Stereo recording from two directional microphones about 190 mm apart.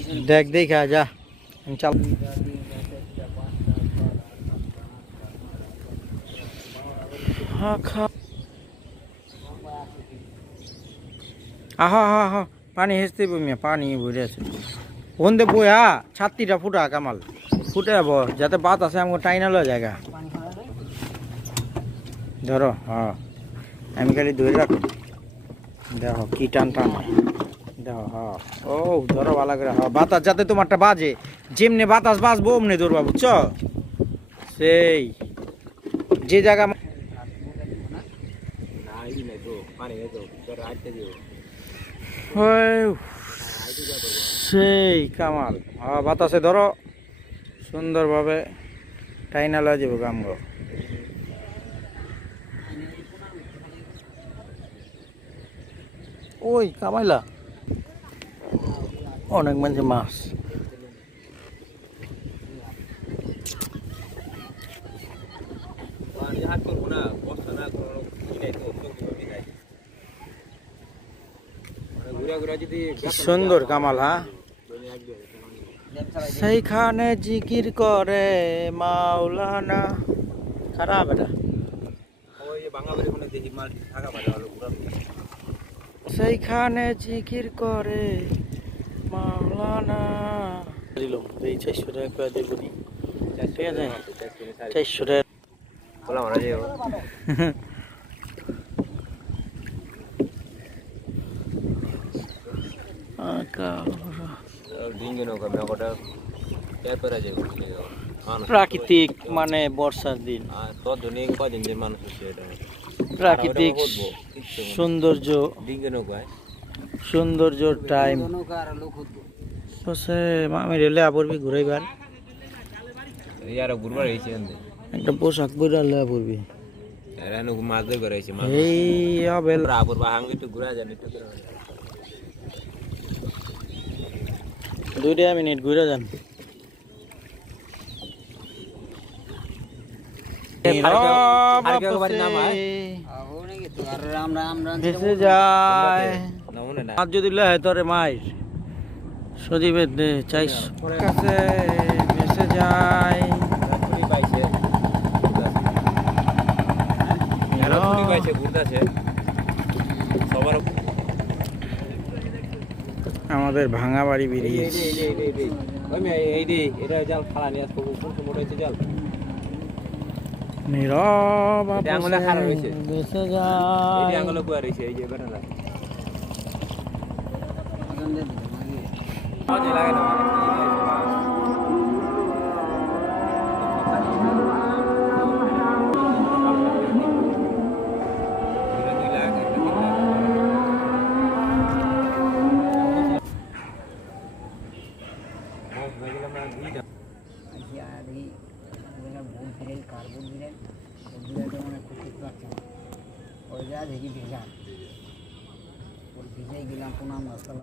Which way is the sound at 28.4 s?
30° right (ahead or behind).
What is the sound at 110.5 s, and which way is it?
Speech, 30° right (ahead or behind).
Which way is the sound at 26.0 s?
10° left (ahead or behind).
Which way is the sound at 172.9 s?
30° left (ahead or behind).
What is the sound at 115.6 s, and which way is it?
Speech, 45° right (ahead or behind).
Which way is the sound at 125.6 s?
45° left (ahead or behind).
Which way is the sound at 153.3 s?
15° right (ahead or behind).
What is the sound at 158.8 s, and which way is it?
Vehicle, 65° left (ahead or behind).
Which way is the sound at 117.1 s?
5° left (ahead or behind).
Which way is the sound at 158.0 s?
40° right (ahead or behind).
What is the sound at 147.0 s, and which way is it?
Speech, 5° left (ahead or behind).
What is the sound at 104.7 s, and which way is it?
Bird, 25° left (ahead or behind).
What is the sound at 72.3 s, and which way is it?
Speech, 55° left (ahead or behind).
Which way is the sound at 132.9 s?
30° left (ahead or behind).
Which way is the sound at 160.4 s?
45° right (ahead or behind).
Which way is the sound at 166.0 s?
35° left (ahead or behind).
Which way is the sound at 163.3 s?
5° right (ahead or behind).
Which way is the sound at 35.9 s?
Centre (ahead or behind).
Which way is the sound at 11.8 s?
Centre (ahead or behind).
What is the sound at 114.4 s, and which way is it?
Speech, centre (ahead or behind).